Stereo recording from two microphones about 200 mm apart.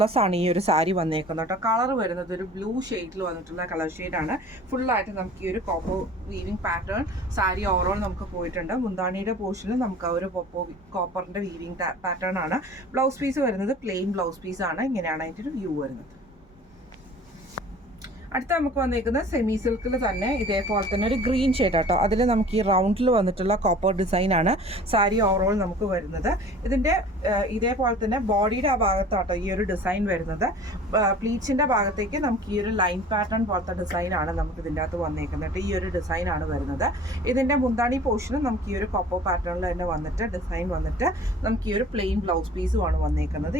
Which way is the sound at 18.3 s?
15° right (ahead or behind).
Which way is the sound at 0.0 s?
30° right (ahead or behind).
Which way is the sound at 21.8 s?
30° right (ahead or behind).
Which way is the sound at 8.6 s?
15° right (ahead or behind).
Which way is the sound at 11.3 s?
15° right (ahead or behind).